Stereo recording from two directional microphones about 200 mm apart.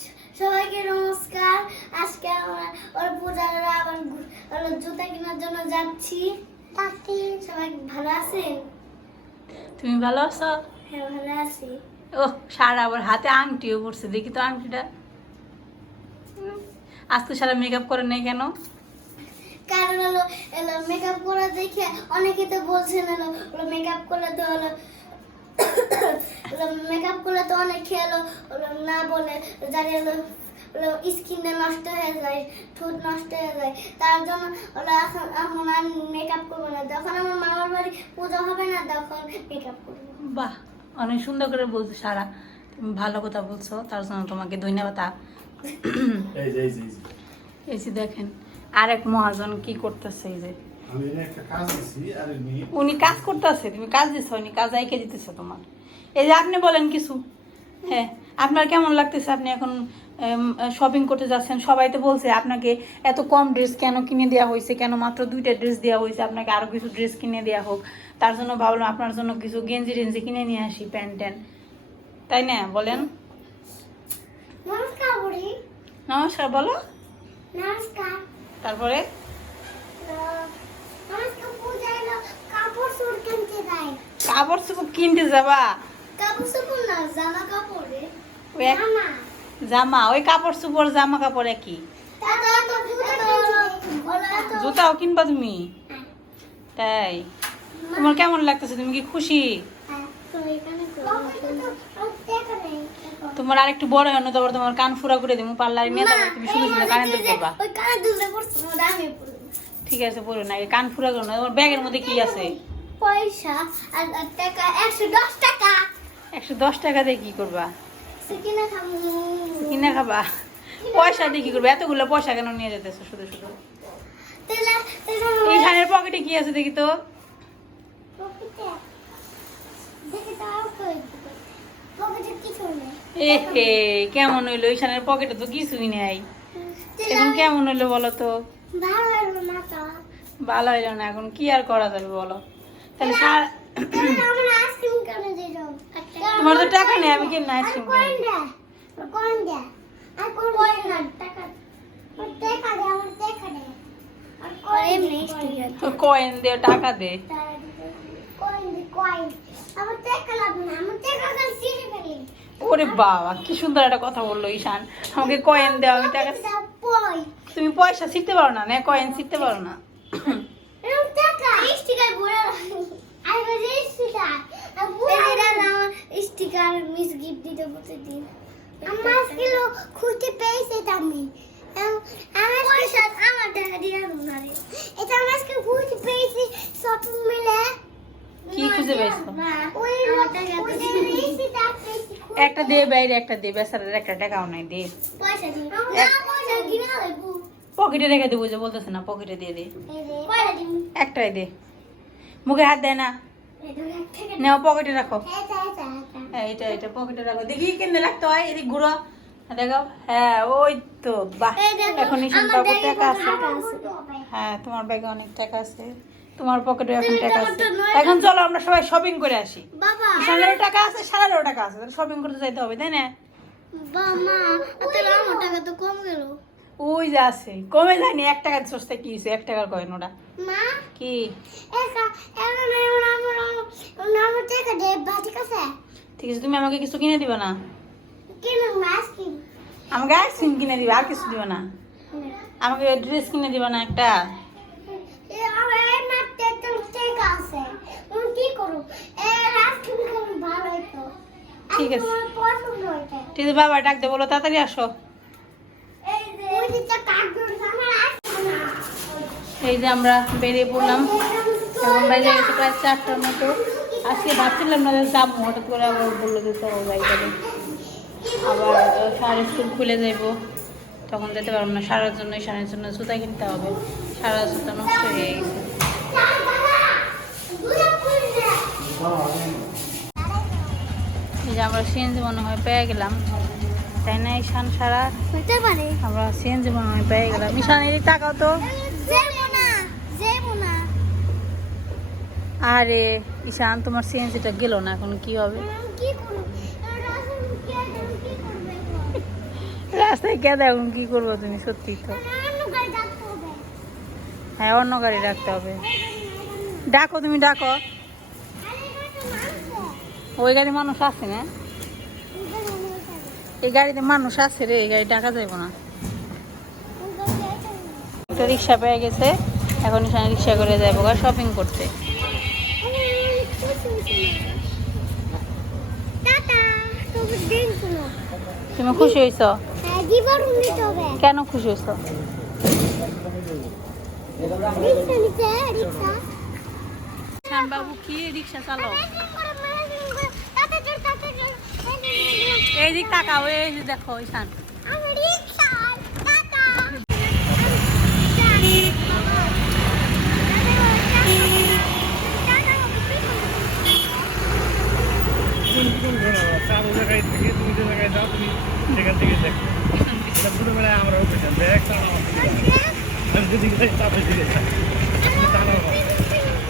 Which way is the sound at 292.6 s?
15° right (ahead or behind).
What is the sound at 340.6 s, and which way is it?
Children playing, 25° left (ahead or behind).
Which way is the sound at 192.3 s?
10° right (ahead or behind).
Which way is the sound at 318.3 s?
10° right (ahead or behind).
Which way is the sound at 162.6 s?
5° right (ahead or behind).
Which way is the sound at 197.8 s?
10° right (ahead or behind).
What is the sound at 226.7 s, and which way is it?
A woman's voice, 15° right (ahead or behind).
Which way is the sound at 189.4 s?
50° right (ahead or behind).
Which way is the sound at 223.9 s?
50° right (ahead or behind).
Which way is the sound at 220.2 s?
10° right (ahead or behind).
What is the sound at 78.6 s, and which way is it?
A woman's voice, 5° right (ahead or behind).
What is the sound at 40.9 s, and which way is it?
A woman's voice, 10° left (ahead or behind).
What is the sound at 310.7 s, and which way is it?
Speech, 5° right (ahead or behind).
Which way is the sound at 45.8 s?
Centre (ahead or behind).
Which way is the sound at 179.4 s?
5° right (ahead or behind).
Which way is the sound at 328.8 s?
5° right (ahead or behind).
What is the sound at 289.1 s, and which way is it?
Children playing, 15° right (ahead or behind).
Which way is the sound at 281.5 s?
Centre (ahead or behind).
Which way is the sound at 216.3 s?
5° right (ahead or behind).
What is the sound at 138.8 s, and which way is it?
A child's voice, 30° right (ahead or behind).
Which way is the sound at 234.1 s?
10° right (ahead or behind).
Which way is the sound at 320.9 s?
Centre (ahead or behind).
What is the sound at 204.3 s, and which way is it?
A child's voice, 5° right (ahead or behind).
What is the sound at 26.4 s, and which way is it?
Child singing, centre (ahead or behind).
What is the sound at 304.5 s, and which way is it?
Speech, 15° right (ahead or behind).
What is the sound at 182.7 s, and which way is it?
A child's voice, 50° right (ahead or behind).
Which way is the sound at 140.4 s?
5° right (ahead or behind).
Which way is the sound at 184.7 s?
5° left (ahead or behind).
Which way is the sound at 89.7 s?
Centre (ahead or behind).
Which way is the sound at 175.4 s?
60° right (ahead or behind).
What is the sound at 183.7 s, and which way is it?
A child's voice, 50° right (ahead or behind).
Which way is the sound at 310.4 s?
20° right (ahead or behind).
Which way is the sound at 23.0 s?
15° right (ahead or behind).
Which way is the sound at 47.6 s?
Centre (ahead or behind).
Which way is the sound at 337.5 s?
Centre (ahead or behind).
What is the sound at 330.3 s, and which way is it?
A child's voice, 30° right (ahead or behind).